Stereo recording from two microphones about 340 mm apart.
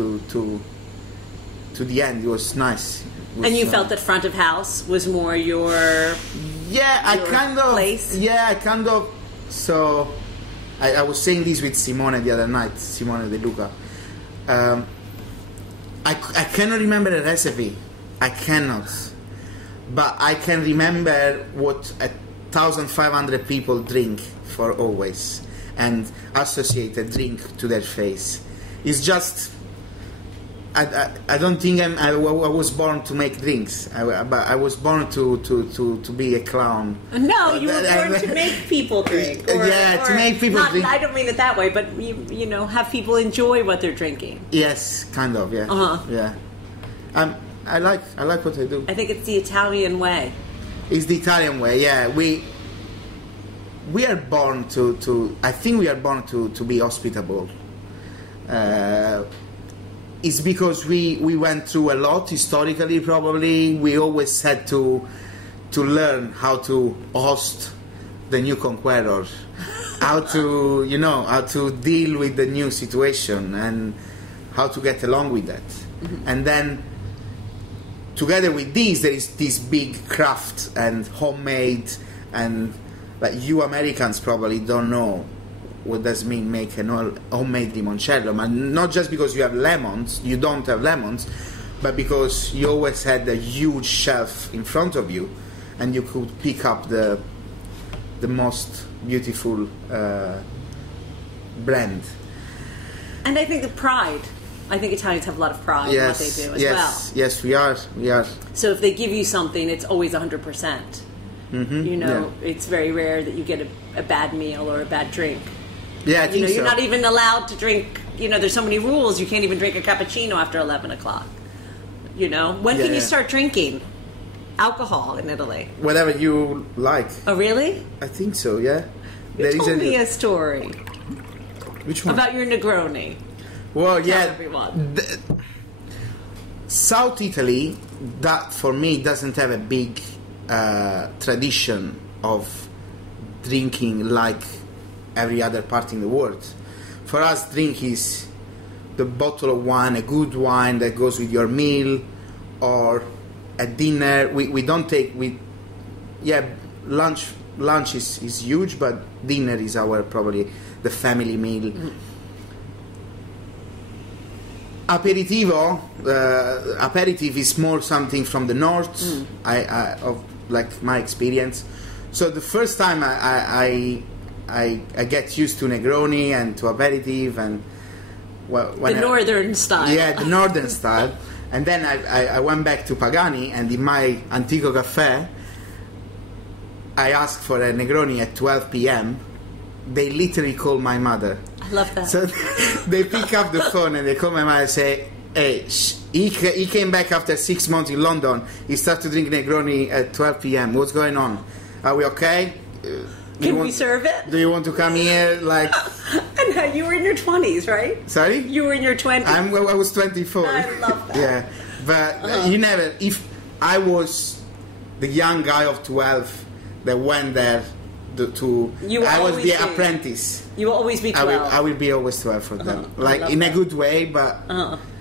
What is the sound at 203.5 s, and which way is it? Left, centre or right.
Speech, right.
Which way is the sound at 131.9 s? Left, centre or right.
Right.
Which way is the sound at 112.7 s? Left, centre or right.
Right.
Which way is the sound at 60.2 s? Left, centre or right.
Right.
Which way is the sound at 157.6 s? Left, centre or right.
Right.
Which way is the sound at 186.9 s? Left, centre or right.
Right.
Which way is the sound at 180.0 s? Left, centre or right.
Right.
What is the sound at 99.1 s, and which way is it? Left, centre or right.
A woman's voice, right.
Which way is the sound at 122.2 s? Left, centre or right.
Right.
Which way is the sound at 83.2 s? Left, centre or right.
Right.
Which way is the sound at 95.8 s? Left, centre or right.
Right.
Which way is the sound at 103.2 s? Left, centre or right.
Right.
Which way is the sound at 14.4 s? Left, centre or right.
Right.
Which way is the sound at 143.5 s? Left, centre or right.
Right.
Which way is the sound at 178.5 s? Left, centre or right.
Right.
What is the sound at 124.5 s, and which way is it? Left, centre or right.
A man's voice, right.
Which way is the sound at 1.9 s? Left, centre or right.
Right.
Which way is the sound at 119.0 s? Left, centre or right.
Right.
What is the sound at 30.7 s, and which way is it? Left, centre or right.
A man's voice, right.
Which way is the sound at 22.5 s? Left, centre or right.
Right.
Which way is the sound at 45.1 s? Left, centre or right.
Right.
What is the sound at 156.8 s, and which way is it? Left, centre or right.
A man's voice, right.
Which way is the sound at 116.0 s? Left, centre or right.
Right.